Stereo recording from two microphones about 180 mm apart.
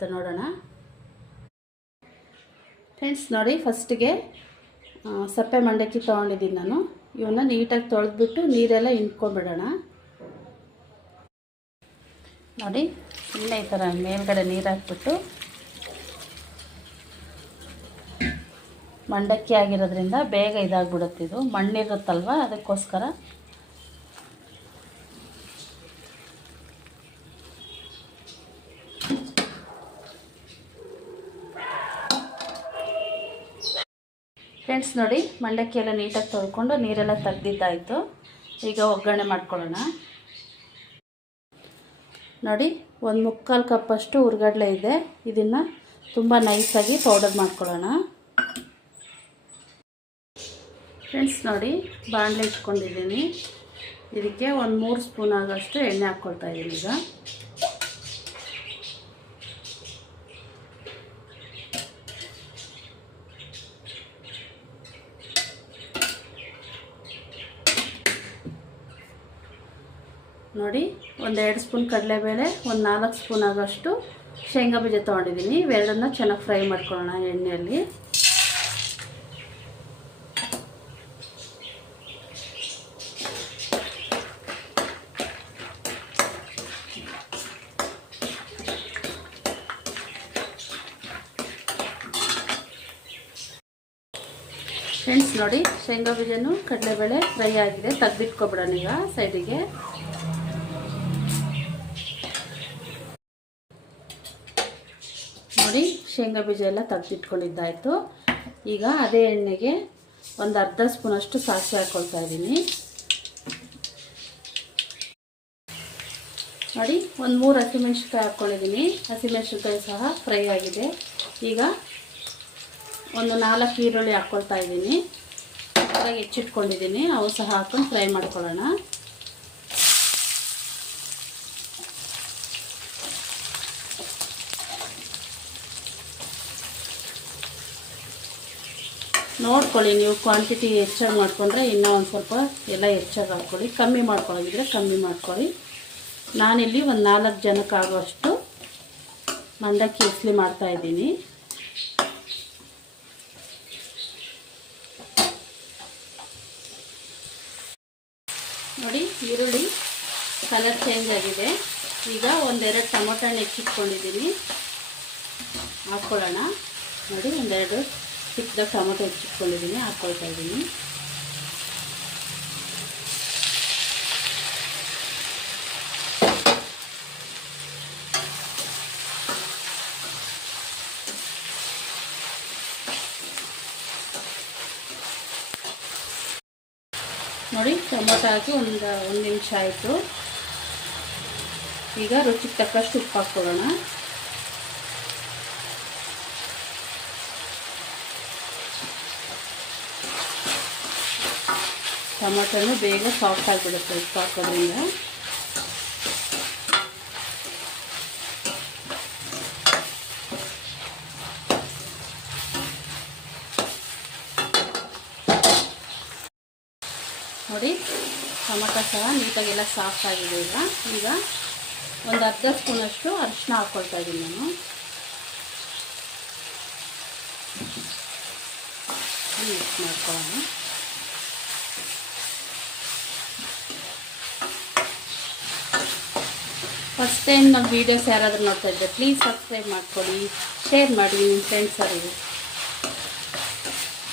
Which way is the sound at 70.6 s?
10° left (ahead or behind).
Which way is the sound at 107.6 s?
20° left (ahead or behind).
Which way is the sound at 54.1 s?
10° left (ahead or behind).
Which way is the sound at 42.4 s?
15° left (ahead or behind).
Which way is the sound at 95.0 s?
20° left (ahead or behind).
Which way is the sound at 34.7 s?
5° left (ahead or behind).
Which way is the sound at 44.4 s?
20° left (ahead or behind).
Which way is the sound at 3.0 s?
20° left (ahead or behind).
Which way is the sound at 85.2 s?
Centre (ahead or behind).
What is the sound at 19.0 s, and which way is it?
A woman's voice, 15° right (ahead or behind).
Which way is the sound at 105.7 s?
20° left (ahead or behind).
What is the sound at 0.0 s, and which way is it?
Speech, 15° left (ahead or behind).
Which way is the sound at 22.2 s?
Centre (ahead or behind).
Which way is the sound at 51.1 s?
10° left (ahead or behind).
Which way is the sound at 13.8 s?
Centre (ahead or behind).